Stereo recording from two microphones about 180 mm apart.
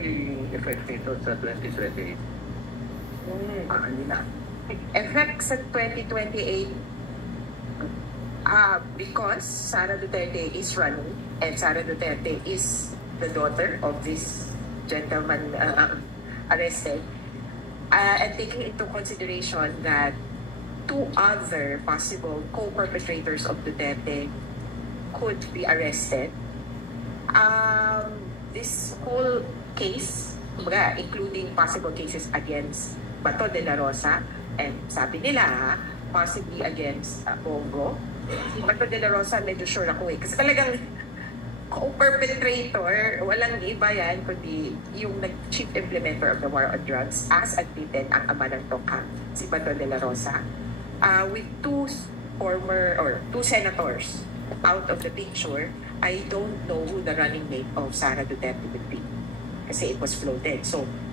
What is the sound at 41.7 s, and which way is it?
Speech, 30° right (ahead or behind).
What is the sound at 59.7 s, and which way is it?
Speech, 30° right (ahead or behind).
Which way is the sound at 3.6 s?
30° right (ahead or behind).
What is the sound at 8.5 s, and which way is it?
A woman's voice, 25° right (ahead or behind).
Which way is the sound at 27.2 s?
30° right (ahead or behind).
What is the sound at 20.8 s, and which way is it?
A woman's voice, 30° right (ahead or behind).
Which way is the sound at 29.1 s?
30° right (ahead or behind).